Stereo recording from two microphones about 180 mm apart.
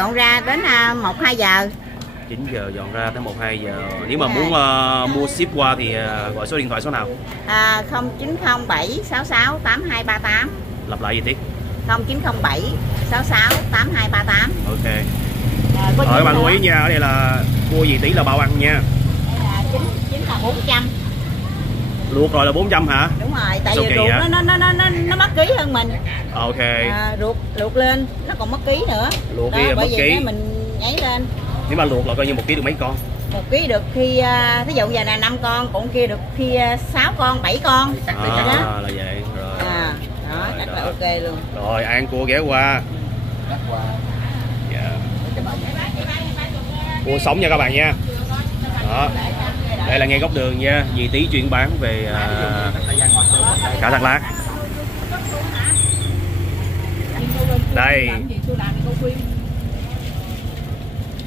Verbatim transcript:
Dọn ra đến một hai giờ. chín giờ dọn ra tới một hai giờ. Nếu mà muốn uh, mua ship qua thì uh, gọi số điện thoại số nào? À, không chín không bảy sáu sáu tám hai ba tám. Lặp lại gì Tiết? không chín không bảy sáu sáu tám hai ba tám. Ok. À, rồi các bạn lưu ý nha, ở đây là cua gì Tí là bao ăn nha. Đây là chín chín là bốn trăm. Luộc rồi là bốn trăm hả? Đúng rồi, tại vì ruột nó nó nó nó nó mất ký hơn mình. Ok. À, ruột luộc lên nó còn mất ký nữa. Luộc kia mất ký. Mình ấy lên. Nếu mà luộc là coi như một ký được mấy con? Một ký được khi thí dụ giờ là năm con, còn kia được khi sáu con, bảy con. À, đó. Là vậy rồi. À, đó, chắc là ok luôn. Rồi ăn cua ghé qua. Ghé qua. Dạ. Cua sống nha các bạn nha. Đó. Đây là ngay góc đường nha, dì Tí chuyên bán về uh, cả Thác Lát. Đây.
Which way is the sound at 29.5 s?
10° left (ahead or behind).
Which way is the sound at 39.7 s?
25° left (ahead or behind).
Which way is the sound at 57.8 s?
10° right (ahead or behind).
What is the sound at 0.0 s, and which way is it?
A woman's voice, 15° left (ahead or behind).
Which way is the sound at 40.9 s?
30° left (ahead or behind).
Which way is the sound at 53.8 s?
5° left (ahead or behind).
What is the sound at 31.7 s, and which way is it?
A woman's voice, 10° left (ahead or behind).